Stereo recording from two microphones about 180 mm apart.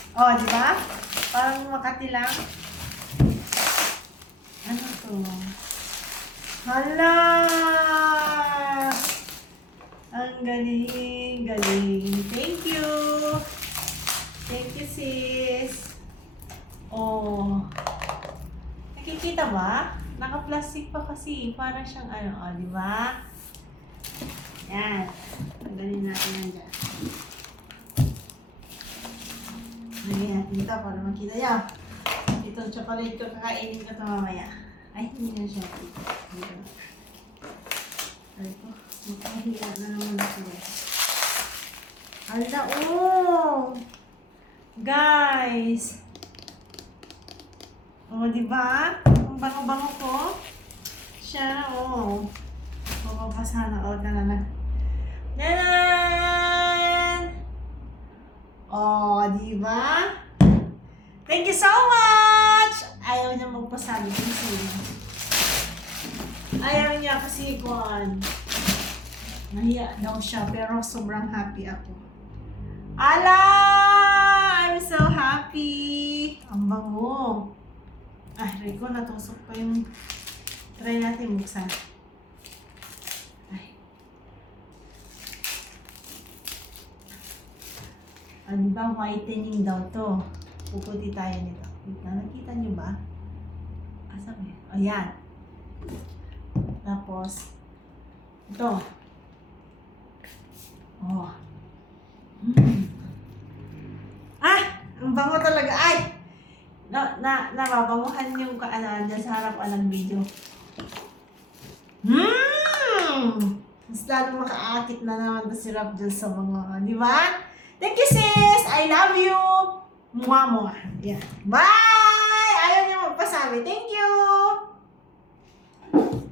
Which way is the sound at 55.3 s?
20° right (ahead or behind).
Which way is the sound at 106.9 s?
15° right (ahead or behind).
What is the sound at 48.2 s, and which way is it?
Speech, 15° right (ahead or behind).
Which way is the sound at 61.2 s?
15° right (ahead or behind).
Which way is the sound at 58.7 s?
20° right (ahead or behind).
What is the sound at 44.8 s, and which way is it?
Speech, 15° right (ahead or behind).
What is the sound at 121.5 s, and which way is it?
Speech, 20° right (ahead or behind).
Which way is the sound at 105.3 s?
15° right (ahead or behind).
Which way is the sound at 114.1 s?
15° right (ahead or behind).